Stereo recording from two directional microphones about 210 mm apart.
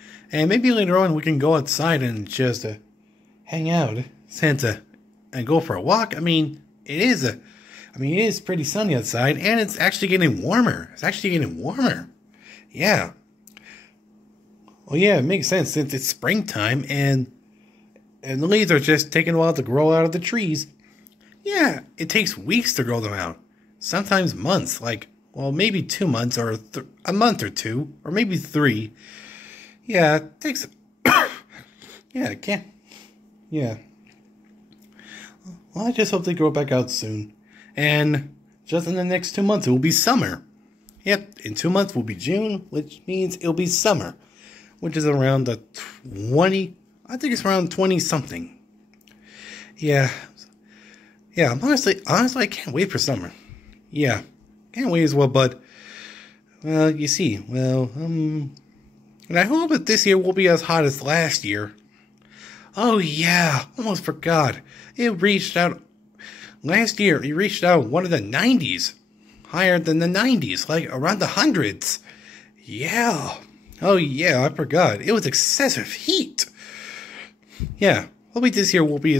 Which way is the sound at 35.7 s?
20° right (ahead or behind).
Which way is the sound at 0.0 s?
5° right (ahead or behind).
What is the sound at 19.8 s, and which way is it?
Speech, 20° right (ahead or behind).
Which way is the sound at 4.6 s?
5° right (ahead or behind).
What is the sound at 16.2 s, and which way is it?
Speech, centre (ahead or behind).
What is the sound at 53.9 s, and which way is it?
Speech, 5° right (ahead or behind).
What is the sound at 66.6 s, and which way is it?
Speech, centre (ahead or behind).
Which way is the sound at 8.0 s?
20° right (ahead or behind).